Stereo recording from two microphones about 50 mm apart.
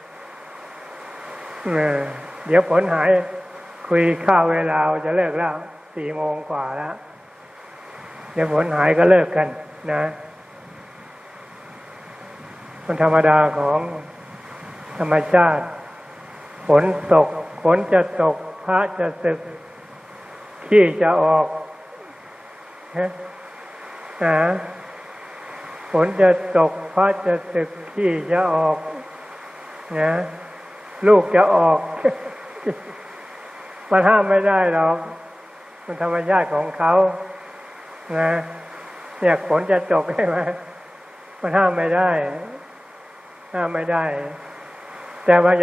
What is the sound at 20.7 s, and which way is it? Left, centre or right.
A man's voice, right.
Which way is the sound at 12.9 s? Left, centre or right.
Centre.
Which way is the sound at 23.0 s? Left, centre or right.
Right.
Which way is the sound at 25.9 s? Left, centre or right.
Centre.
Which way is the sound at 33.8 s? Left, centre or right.
Right.